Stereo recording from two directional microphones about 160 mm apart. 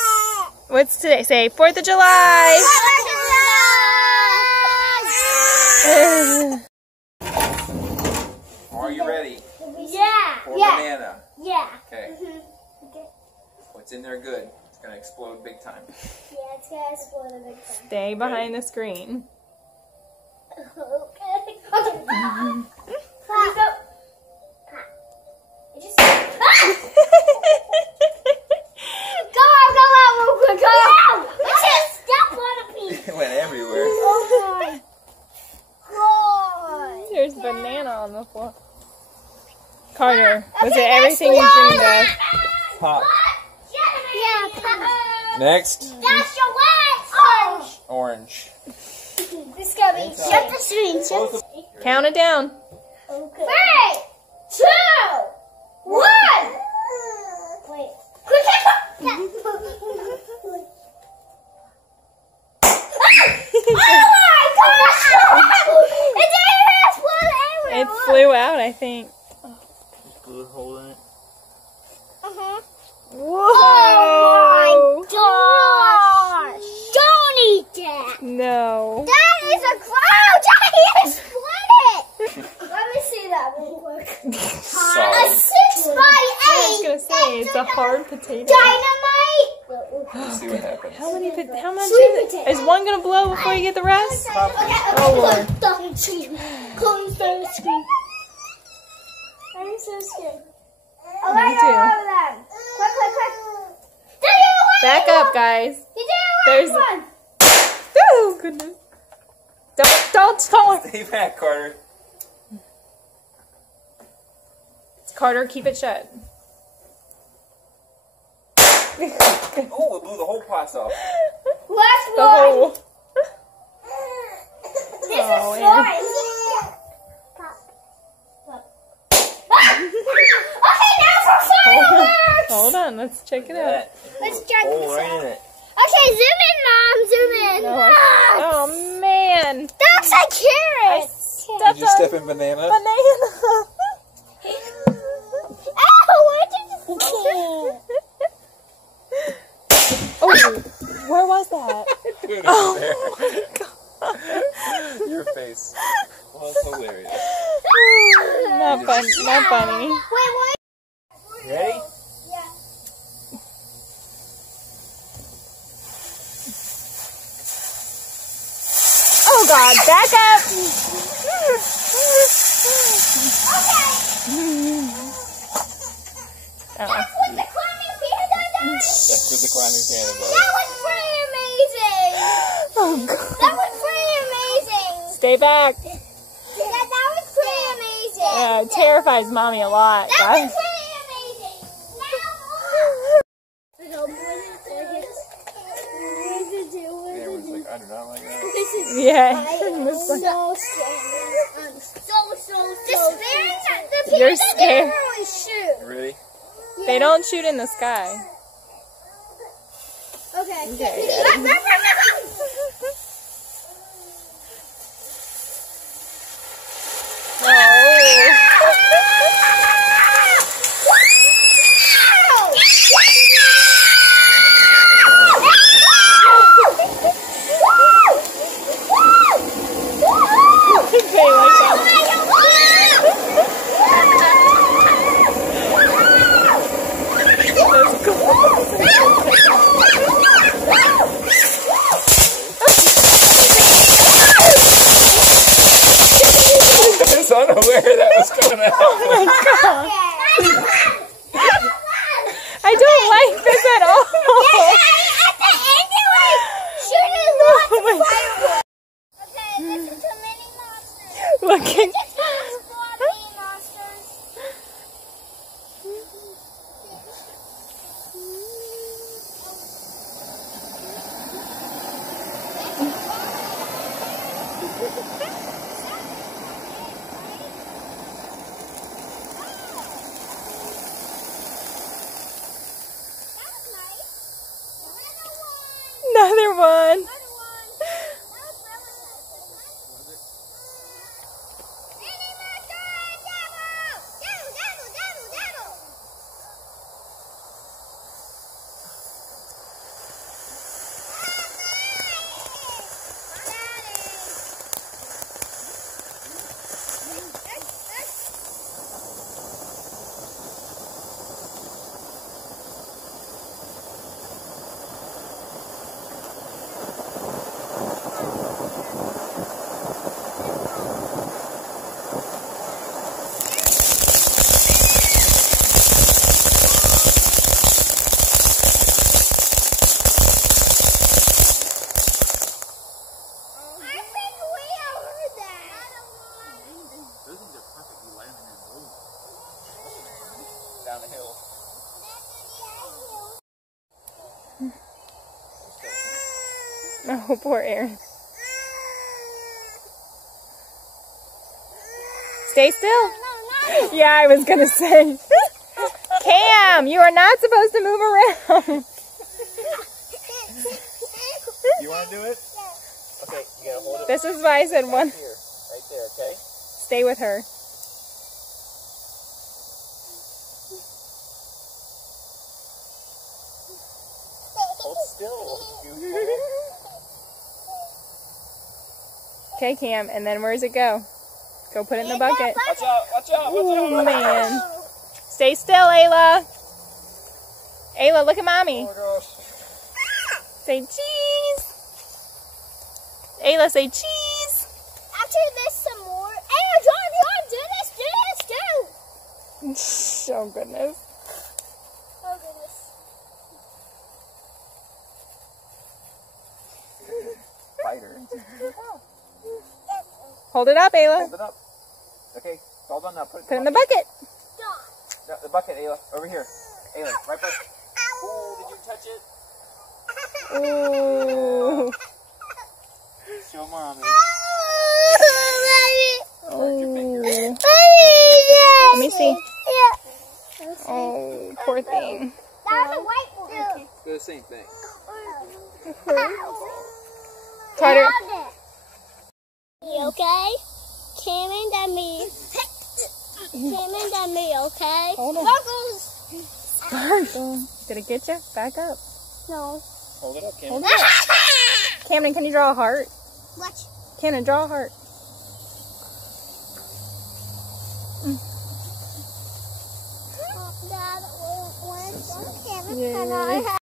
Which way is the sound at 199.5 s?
20° left (ahead or behind).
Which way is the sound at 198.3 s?
70° left (ahead or behind).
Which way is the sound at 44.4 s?
5° left (ahead or behind).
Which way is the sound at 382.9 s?
35° left (ahead or behind).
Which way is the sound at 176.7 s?
15° left (ahead or behind).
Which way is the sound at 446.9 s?
30° right (ahead or behind).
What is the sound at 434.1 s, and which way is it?
Insect, 75° left (ahead or behind).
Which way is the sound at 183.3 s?
5° left (ahead or behind).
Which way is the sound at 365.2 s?
30° left (ahead or behind).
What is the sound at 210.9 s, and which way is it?
A child's voice, 50° left (ahead or behind).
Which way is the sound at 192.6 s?
20° left (ahead or behind).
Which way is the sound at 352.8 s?
10° left (ahead or behind).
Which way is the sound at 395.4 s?
25° left (ahead or behind).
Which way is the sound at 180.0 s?
5° left (ahead or behind).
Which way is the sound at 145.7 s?
30° left (ahead or behind).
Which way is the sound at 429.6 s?
15° left (ahead or behind).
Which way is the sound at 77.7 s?
55° left (ahead or behind).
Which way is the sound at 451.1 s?
10° right (ahead or behind).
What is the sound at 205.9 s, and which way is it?
A child's voice, 15° left (ahead or behind).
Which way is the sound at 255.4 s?
65° left (ahead or behind).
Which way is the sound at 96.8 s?
30° right (ahead or behind).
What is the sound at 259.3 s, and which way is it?
Snake, 90° left.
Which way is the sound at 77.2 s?
40° left (ahead or behind).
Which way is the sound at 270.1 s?
25° right (ahead or behind).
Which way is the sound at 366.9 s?
10° left (ahead or behind).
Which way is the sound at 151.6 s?
40° left (ahead or behind).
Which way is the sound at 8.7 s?
Centre (ahead or behind).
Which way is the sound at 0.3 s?
Centre (ahead or behind).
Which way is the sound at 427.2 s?
10° right (ahead or behind).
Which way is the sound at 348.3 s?
90° left.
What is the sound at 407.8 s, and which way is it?
Dog, 20° left (ahead or behind).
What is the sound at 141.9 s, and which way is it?
Speech, 40° left (ahead or behind).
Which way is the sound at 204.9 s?
75° left (ahead or behind).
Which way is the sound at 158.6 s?
5° left (ahead or behind).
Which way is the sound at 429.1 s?
5° left (ahead or behind).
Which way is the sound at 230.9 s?
35° left (ahead or behind).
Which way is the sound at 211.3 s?
75° left (ahead or behind).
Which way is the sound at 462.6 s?
10° right (ahead or behind).